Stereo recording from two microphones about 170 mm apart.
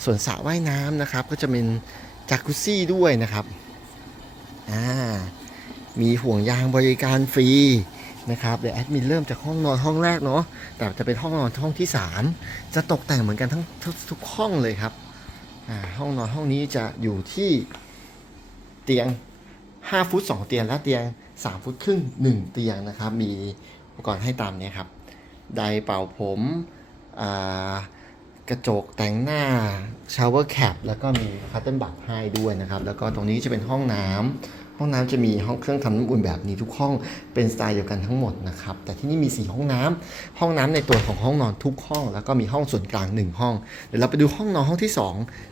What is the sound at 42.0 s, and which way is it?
Speech, 10° right (ahead or behind).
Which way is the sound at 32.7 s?
15° right (ahead or behind).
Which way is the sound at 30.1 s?
25° right (ahead or behind).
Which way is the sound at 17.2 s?
20° left (ahead or behind).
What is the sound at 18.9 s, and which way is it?
Speech, 10° left (ahead or behind).